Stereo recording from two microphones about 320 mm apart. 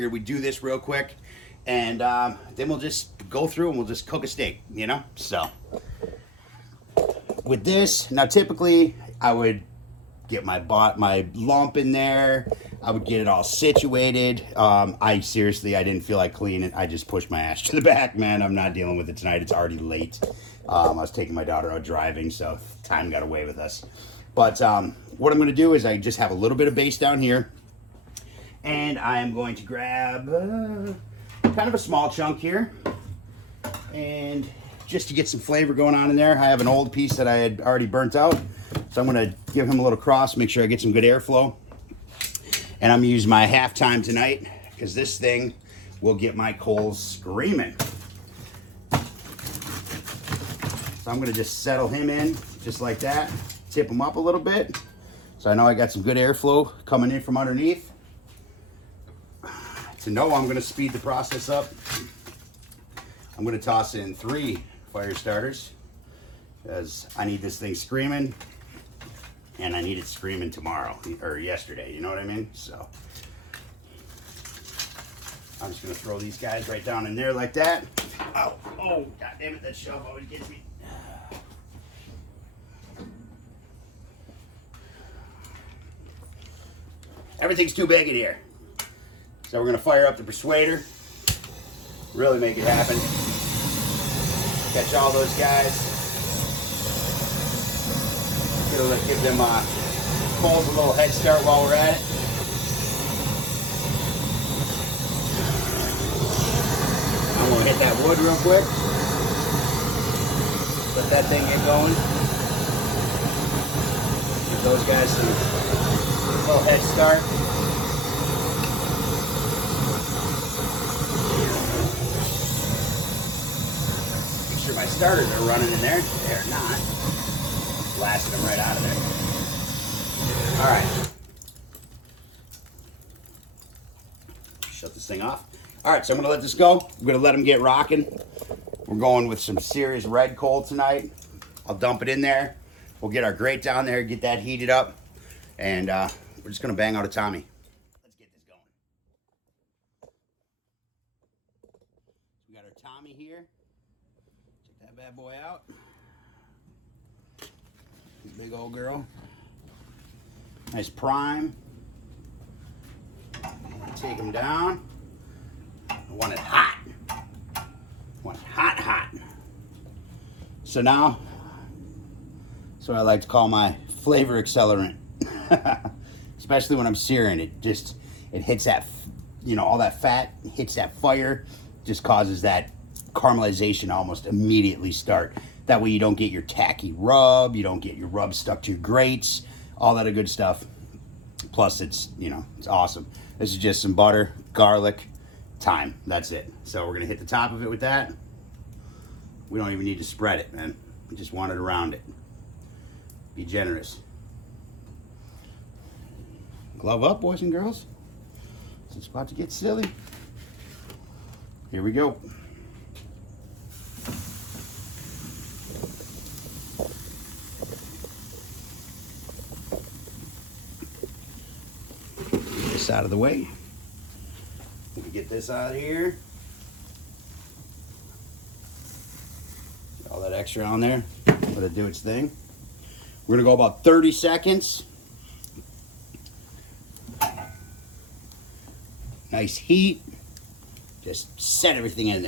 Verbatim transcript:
We do this real quick, and um, then we'll just go through and we'll just cook a steak, you know? So, with this, now typically I would get my bot, my lump in there. I would get it all situated. Um, I seriously, I didn't feel like cleaning it. I just pushed my ass to the back, man. I'm not dealing with it tonight. It's already late. Um, I was taking my daughter out driving, so time got away with us. But um, what I'm going to do is I just have a little bit of base down here. And I'm going to grab uh, kind of a small chunk here. And just to get some flavor going on in there, I have an old piece that I had already burnt out. So I'm going to give him a little cross, make sure I get some good airflow. And I'm going to use my half time tonight, because this thing will get my coals screaming. So I'm going to just settle him in just like that. Tip him up a little bit. So I know I got some good airflow coming in from underneath. To know I'm going to speed the process up, I'm going to toss in three fire starters, because I need this thing screaming, and I need it screaming tomorrow, or yesterday, you know what I mean? So I'm just going to throw these guys right down in there like that. Oh, oh, god damn it, that shelf always gets me. Everything's too big in here. So we're going to fire up the Persuader, really make it happen. Catch all those guys. It'll give them uh, coals a little head start while we're at it. I'm going to hit that wood real quick. Let that thing get going. Give those guys some little head start. My starters are running in there. They're not. Blasting them right out of there. All right. Shut this thing off. All right, so I'm going to let this go. I'm going to let them get rocking. We're going with some serious red coal tonight. I'll dump it in there. We'll get our grate down there, get that heated up, and uh, we're just going to bang out a Tommy. Let's get this going. We got our Tommy here. That bad boy out. Big old girl. Nice prime. Take him down. I want it hot. I want it hot, hot. So now, that's what I like to call my flavor accelerant. Especially when I'm searing it. Just, it hits that, you know, all that fat, hits that fire, just causes that caramelization almost immediately start. That way you don't get your tacky rub, you don't get your rub stuck to your grates, all that good stuff. Plus it's, you know, it's awesome. This is just some butter, garlic, thyme. That's it. So we're gonna hit the top of it with that. We don't even need to spread it, man. We just want it around it. Be generous. Glove up, boys and girls. It's about to get silly. Here we go. Out of the way. We can get this out of here. Get all that extra on there. Let it do its thing. We're gonna go about thirty seconds. Nice heat. Just set everything in there.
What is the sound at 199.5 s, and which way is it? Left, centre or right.
Speech, centre.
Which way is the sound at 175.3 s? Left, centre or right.
Centre.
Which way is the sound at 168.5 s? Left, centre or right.
Centre.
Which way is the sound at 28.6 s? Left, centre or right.
Centre.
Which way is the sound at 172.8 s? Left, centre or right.
Centre.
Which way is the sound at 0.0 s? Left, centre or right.
Centre.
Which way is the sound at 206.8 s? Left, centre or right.
Left.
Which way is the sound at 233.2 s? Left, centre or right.
Left.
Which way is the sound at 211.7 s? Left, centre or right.
Centre.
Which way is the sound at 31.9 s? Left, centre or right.
Centre.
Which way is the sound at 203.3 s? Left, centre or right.
Centre.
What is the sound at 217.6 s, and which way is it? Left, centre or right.
Vehicle, right.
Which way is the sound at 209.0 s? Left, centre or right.
Centre.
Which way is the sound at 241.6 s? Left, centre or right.
Centre.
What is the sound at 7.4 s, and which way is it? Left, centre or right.
Speech, centre.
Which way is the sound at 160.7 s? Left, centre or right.
Centre.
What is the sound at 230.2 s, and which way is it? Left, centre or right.
Speech, centre.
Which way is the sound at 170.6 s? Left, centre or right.
Left.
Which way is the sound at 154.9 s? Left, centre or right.
Centre.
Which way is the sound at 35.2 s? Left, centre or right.
Left.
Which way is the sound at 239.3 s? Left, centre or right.
Left.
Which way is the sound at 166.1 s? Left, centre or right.
Centre.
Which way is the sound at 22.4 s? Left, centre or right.
Centre.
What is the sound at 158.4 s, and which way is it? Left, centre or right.
Speech, centre.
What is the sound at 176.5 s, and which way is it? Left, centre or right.
Speech, centre.